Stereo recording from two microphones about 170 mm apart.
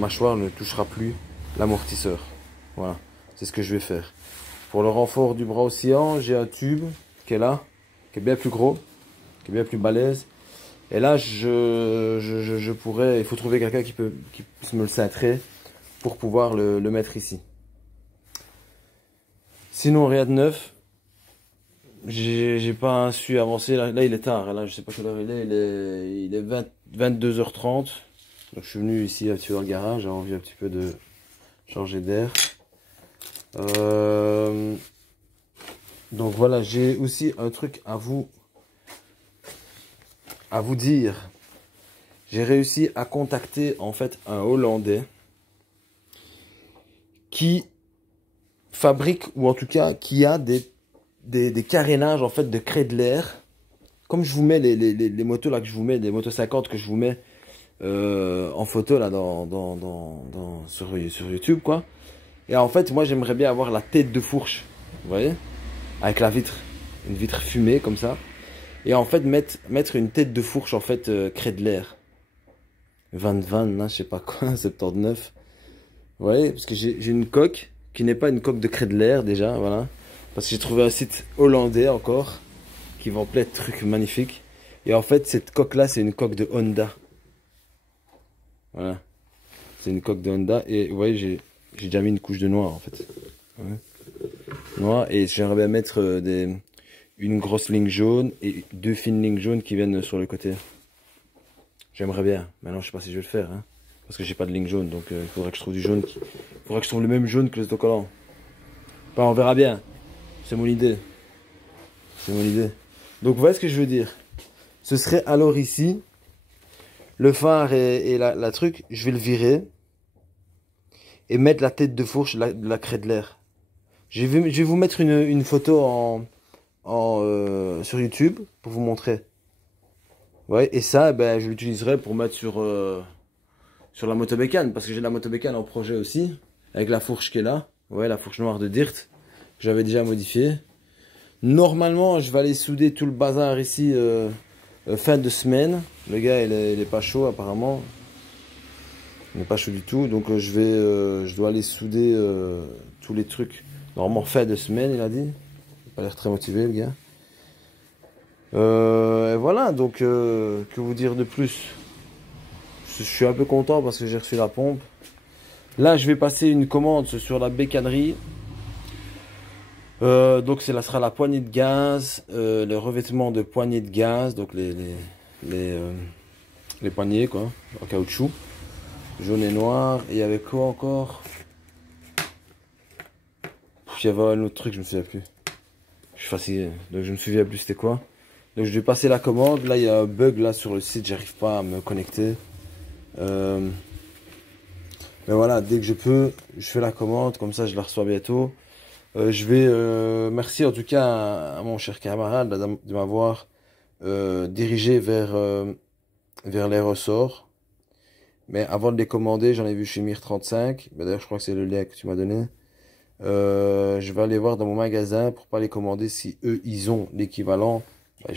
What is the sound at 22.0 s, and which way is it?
Speech, 5° left (ahead or behind).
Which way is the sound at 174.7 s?
15° left (ahead or behind).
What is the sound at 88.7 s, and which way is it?
Speech, 5° left (ahead or behind).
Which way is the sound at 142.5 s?
20° left (ahead or behind).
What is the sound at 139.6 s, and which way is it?
Speech, 35° left (ahead or behind).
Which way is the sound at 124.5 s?
5° right (ahead or behind).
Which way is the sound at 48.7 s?
5° left (ahead or behind).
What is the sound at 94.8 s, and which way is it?
Speech, 10° left (ahead or behind).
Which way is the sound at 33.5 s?
10° left (ahead or behind).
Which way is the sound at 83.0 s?
10° left (ahead or behind).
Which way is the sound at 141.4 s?
50° left (ahead or behind).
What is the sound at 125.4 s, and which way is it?
Speech, 20° left (ahead or behind).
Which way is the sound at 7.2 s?
10° left (ahead or behind).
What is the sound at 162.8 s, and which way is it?
Speech, 15° left (ahead or behind).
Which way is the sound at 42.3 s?
10° left (ahead or behind).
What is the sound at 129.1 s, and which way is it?
Speech, centre (ahead or behind).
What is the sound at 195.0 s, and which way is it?
Speech, 20° left (ahead or behind).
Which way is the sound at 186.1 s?
10° left (ahead or behind).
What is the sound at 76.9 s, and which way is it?
Speech, 15° left (ahead or behind).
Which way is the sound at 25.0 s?
30° left (ahead or behind).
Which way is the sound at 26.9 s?
5° left (ahead or behind).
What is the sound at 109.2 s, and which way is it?
Speech, 10° left (ahead or behind).